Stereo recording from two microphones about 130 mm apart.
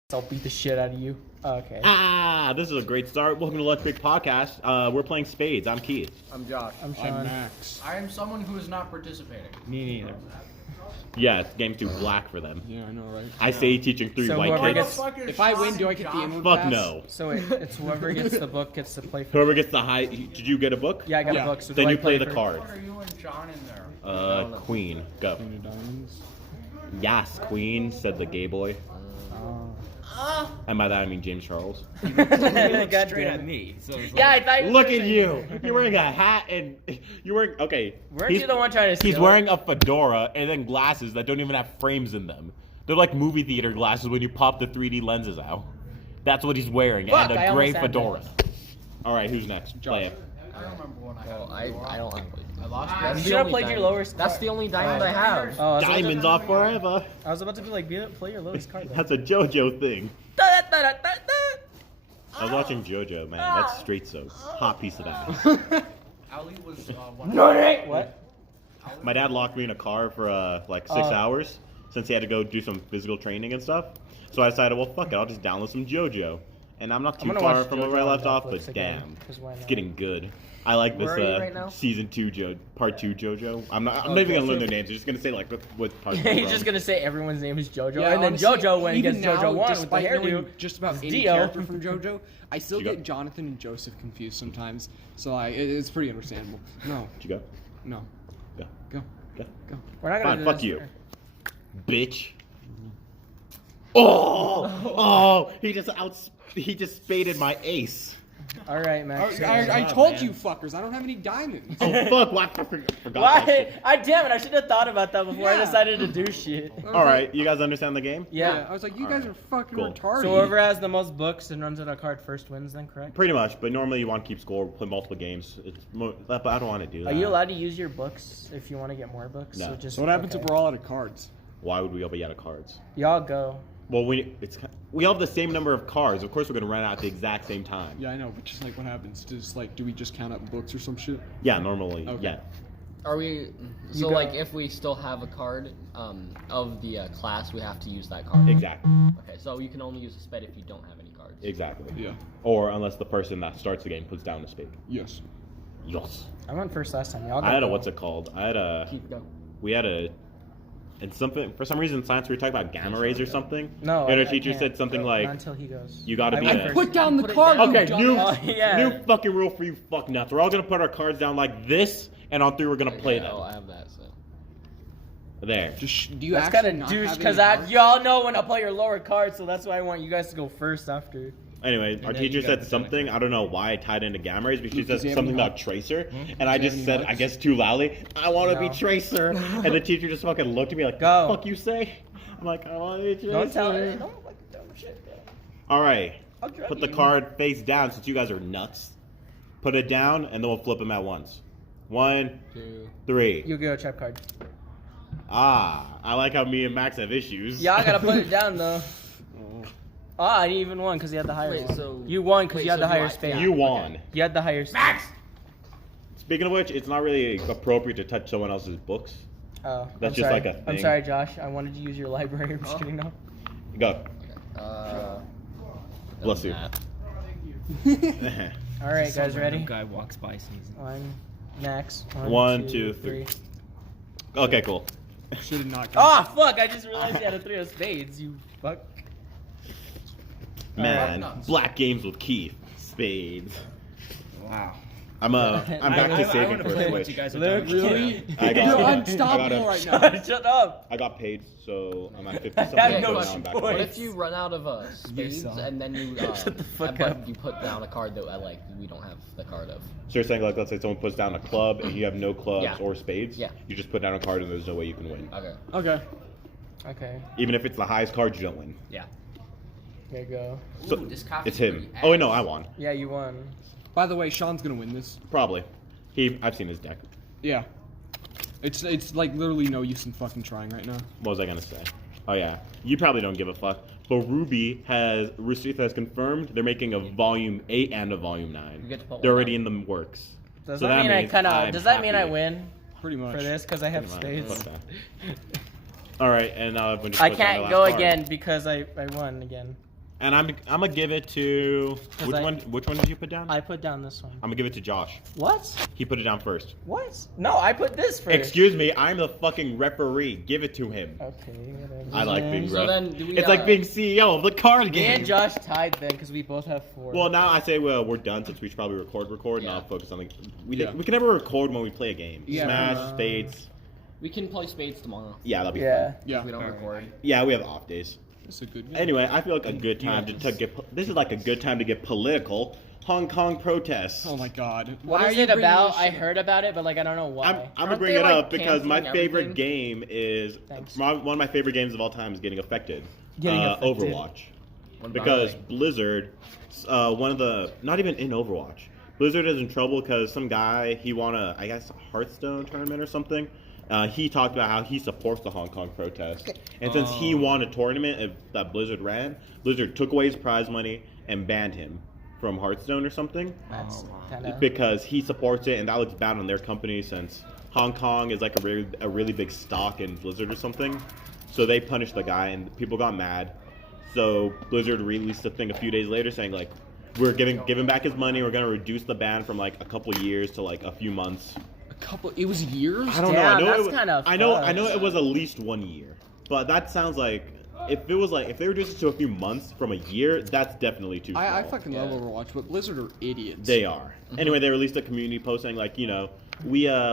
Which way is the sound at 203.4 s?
25° right (ahead or behind).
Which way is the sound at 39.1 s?
45° left (ahead or behind).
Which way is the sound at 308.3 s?
50° left (ahead or behind).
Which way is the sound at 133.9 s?
60° left (ahead or behind).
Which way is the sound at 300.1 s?
55° left (ahead or behind).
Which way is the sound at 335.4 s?
35° right (ahead or behind).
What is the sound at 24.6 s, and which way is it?
Speech, 50° left (ahead or behind).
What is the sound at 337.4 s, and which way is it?
A man's voice, 65° left (ahead or behind).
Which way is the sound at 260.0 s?
65° left (ahead or behind).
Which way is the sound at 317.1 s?
60° left (ahead or behind).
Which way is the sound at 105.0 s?
60° left (ahead or behind).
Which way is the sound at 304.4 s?
55° left (ahead or behind).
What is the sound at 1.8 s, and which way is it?
A man's voice, 55° left (ahead or behind).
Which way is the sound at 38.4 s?
20° right (ahead or behind).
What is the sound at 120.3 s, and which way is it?
A man's voice, 25° right (ahead or behind).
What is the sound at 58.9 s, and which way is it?
A man's voice, 65° left (ahead or behind).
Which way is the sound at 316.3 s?
35° right (ahead or behind).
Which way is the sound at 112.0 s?
60° left (ahead or behind).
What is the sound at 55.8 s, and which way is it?
A man's voice, 55° left (ahead or behind).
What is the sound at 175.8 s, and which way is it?
A man's voice, 45° right (ahead or behind).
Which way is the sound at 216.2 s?
60° left (ahead or behind).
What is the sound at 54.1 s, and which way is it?
Speech, 20° left (ahead or behind).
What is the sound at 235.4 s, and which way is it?
Speech, 45° right (ahead or behind).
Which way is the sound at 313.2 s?
55° left (ahead or behind).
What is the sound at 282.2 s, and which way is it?
Speech, 55° left (ahead or behind).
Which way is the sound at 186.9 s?
60° left (ahead or behind).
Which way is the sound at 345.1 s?
70° left (ahead or behind).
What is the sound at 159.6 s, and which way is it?
Speech, 60° left (ahead or behind).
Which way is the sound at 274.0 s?
50° right (ahead or behind).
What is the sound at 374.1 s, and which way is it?
Speech, 65° left (ahead or behind).